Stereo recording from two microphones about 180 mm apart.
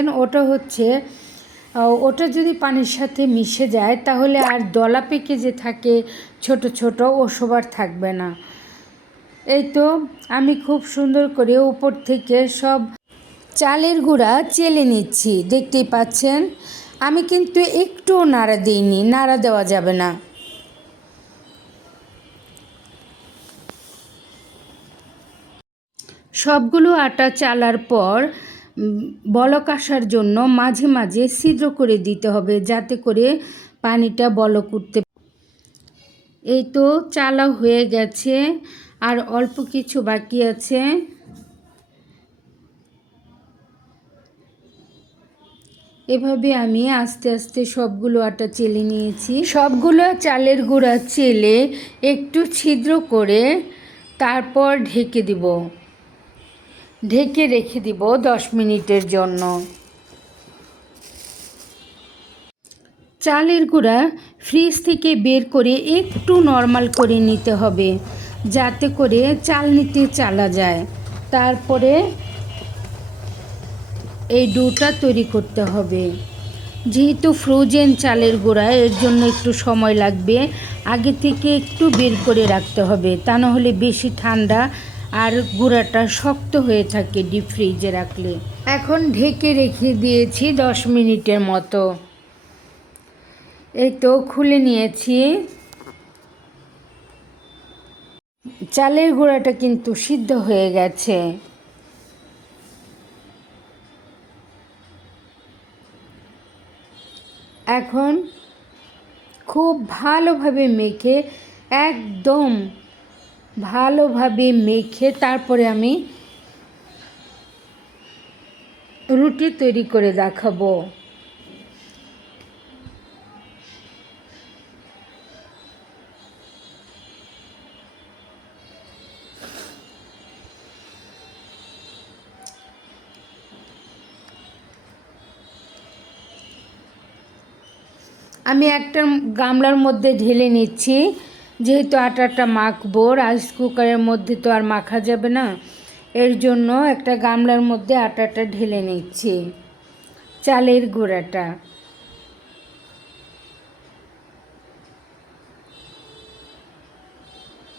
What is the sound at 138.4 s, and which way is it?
A woman's voice, 15° right (ahead or behind).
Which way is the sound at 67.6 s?
15° right (ahead or behind).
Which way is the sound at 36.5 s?
5° right (ahead or behind).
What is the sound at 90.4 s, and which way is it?
A woman's voice, 10° right (ahead or behind).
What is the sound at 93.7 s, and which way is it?
A woman's voice, 10° left (ahead or behind).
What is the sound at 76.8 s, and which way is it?
Speech, 5° right (ahead or behind).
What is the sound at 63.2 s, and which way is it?
A woman's voice, 10° right (ahead or behind).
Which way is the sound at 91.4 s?
5° left (ahead or behind).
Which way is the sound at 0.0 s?
15° right (ahead or behind).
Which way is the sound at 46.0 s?
15° right (ahead or behind).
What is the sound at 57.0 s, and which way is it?
A woman's voice, centre (ahead or behind).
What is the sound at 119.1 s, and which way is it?
A woman's voice, 15° right (ahead or behind).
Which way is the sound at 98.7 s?
10° right (ahead or behind).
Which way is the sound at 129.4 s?
30° right (ahead or behind).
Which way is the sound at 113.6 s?
15° right (ahead or behind).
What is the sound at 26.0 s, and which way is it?
Speech, 10° right (ahead or behind).